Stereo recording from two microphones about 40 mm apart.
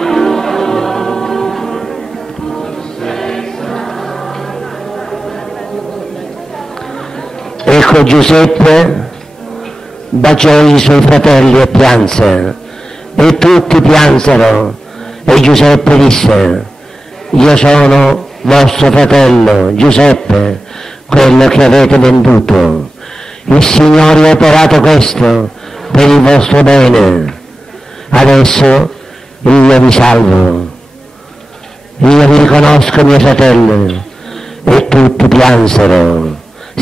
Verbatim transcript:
Ecco, Giuseppe baciò i suoi fratelli e pianse, e tutti piansero, e Giuseppe disse: io sono vostro fratello Giuseppe, quello che avete venduto. Il Signore ha operato questo per il vostro bene. Adesso io vi salvo, io vi riconosco, miei fratelli. E tutti piansero.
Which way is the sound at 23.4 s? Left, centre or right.
Centre.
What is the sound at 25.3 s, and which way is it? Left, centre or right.
A man's voice, centre.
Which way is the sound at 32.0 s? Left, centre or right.
Centre.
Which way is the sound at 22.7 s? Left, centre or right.
Centre.